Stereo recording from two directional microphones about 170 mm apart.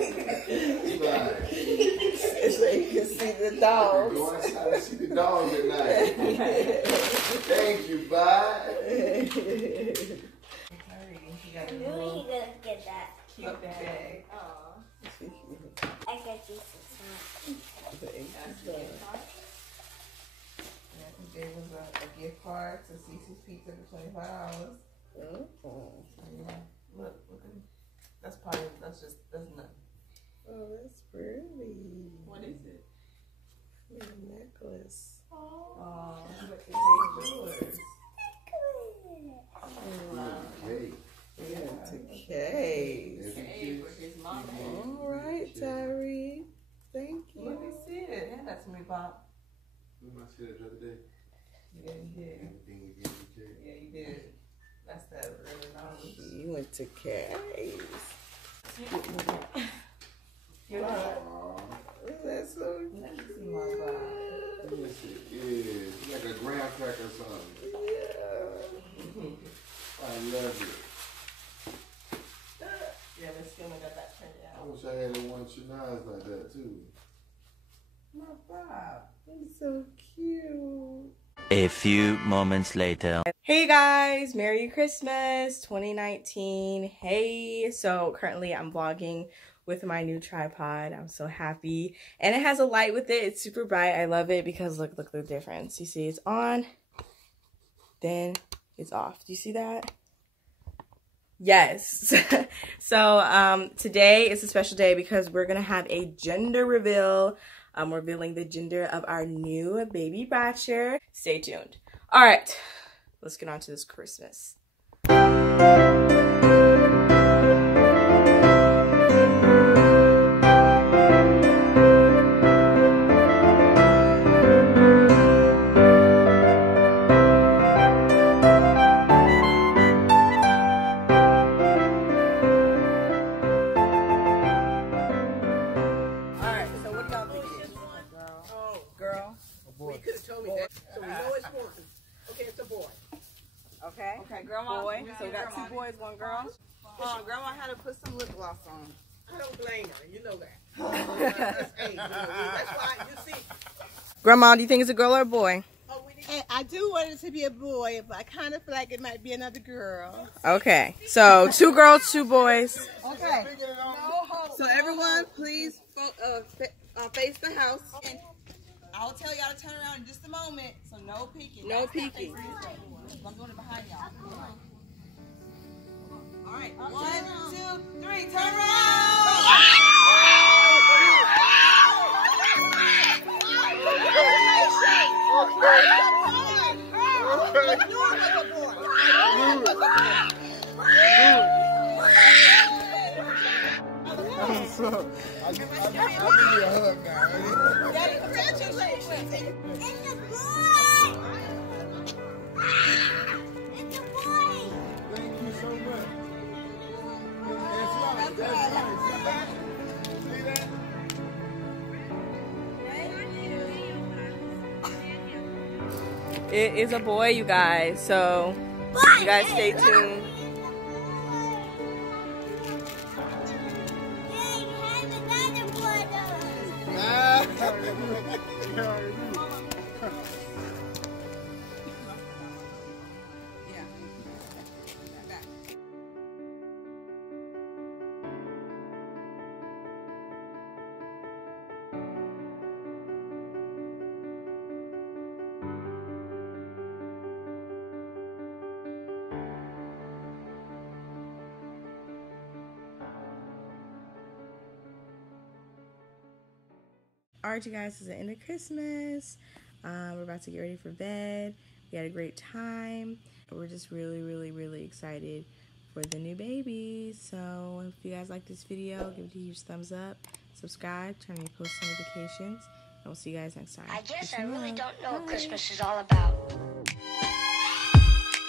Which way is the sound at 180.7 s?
40° left (ahead or behind).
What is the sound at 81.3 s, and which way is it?
Speech, centre (ahead or behind).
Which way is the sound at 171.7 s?
55° right (ahead or behind).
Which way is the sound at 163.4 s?
15° right (ahead or behind).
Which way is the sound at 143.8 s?
5° left (ahead or behind).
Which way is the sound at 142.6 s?
65° right (ahead or behind).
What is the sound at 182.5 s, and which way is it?
Music, 10° left (ahead or behind).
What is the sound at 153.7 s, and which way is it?
Chicken, centre (ahead or behind).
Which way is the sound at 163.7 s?
35° right (ahead or behind).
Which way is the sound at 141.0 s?
10° right (ahead or behind).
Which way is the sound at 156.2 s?
Centre (ahead or behind).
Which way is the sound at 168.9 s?
35° left (ahead or behind).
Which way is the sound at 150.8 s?
20° left (ahead or behind).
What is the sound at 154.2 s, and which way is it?
Speech, 15° right (ahead or behind).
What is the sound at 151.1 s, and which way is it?
A man's voice, 5° left (ahead or behind).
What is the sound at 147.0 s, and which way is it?
A man's voice, 5° left (ahead or behind).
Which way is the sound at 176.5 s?
30° left (ahead or behind).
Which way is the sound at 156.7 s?
Centre (ahead or behind).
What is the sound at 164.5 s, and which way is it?
Speech, 85° right.